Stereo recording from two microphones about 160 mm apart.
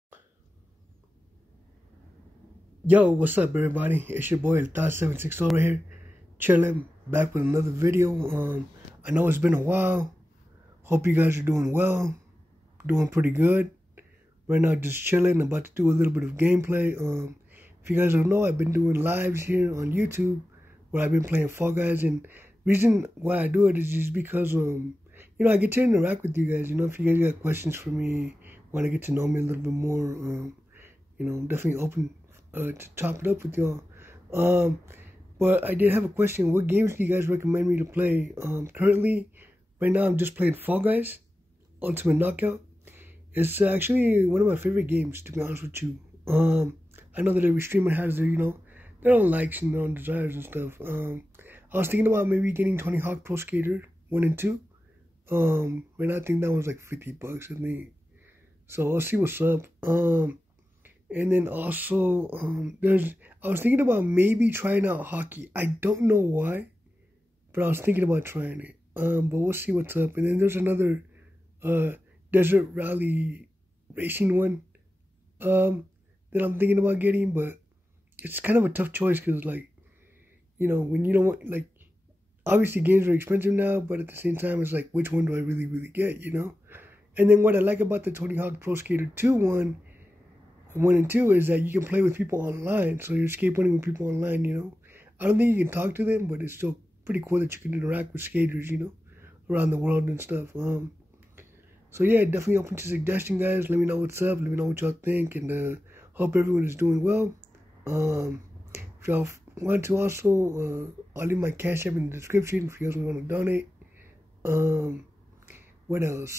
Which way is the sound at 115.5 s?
15° right (ahead or behind).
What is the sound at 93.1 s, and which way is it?
Speech, 15° right (ahead or behind).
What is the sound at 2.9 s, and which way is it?
Speech, 10° right (ahead or behind).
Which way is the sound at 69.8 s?
15° right (ahead or behind).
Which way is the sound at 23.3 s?
10° right (ahead or behind).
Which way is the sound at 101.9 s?
15° right (ahead or behind).